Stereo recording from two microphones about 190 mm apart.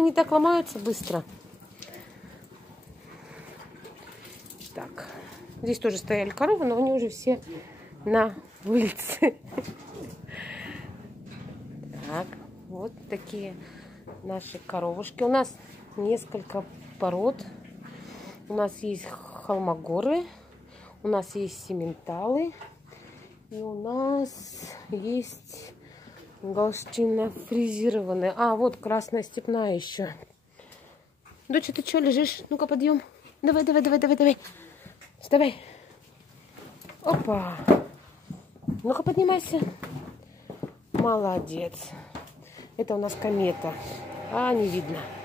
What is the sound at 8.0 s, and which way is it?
Speech, 5° right (ahead or behind).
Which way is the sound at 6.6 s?
15° right (ahead or behind).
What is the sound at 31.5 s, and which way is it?
Speech, 50° left (ahead or behind).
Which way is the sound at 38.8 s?
15° left (ahead or behind).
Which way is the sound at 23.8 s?
20° left (ahead or behind).